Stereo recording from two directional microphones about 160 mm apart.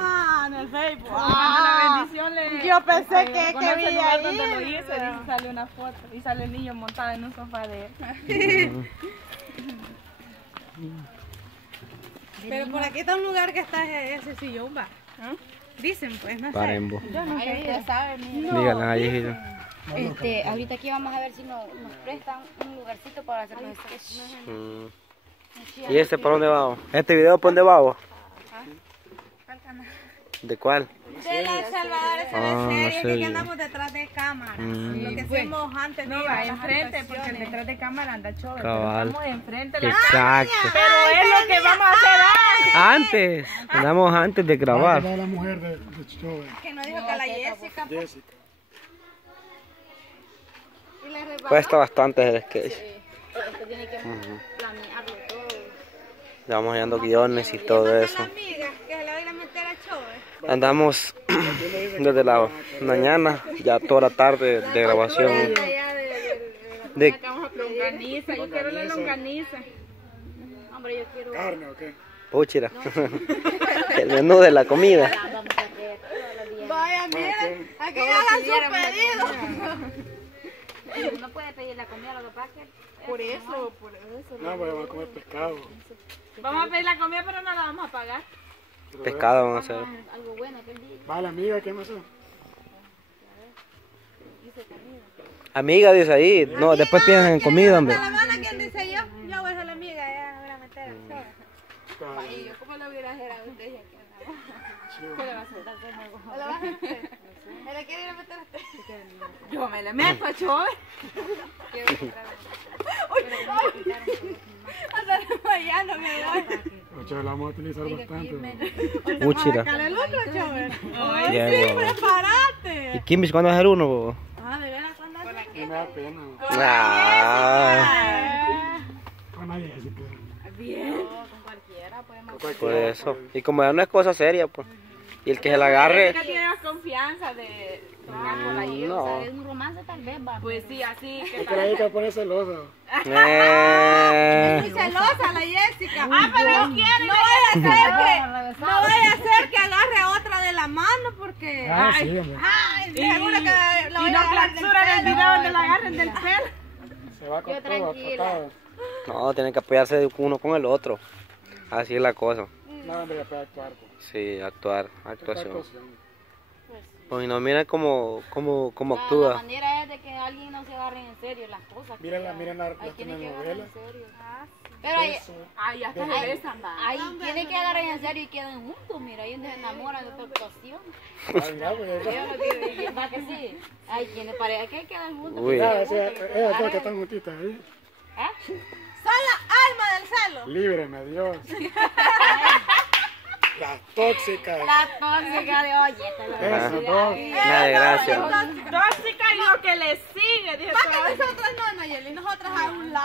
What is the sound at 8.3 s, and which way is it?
Speech, 85° right.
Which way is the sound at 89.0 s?
10° right (ahead or behind).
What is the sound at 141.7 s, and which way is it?
Speech, 10° left (ahead or behind).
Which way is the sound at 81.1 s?
20° right (ahead or behind).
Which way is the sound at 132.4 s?
5° right (ahead or behind).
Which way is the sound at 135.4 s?
5° right (ahead or behind).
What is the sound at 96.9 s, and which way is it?
Speech, 15° right (ahead or behind).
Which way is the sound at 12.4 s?
40° right (ahead or behind).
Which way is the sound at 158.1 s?
30° left (ahead or behind).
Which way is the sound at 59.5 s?
10° right (ahead or behind).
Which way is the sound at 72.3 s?
15° right (ahead or behind).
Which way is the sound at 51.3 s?
10° right (ahead or behind).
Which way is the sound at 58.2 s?
Centre (ahead or behind).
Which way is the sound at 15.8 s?
90° right.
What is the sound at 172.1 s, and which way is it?
Speech, 25° left (ahead or behind).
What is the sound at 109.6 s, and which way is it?
Speech, 20° right (ahead or behind).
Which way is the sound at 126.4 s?
15° right (ahead or behind).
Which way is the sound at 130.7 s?
10° right (ahead or behind).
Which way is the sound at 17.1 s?
40° right (ahead or behind).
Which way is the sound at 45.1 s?
30° right (ahead or behind).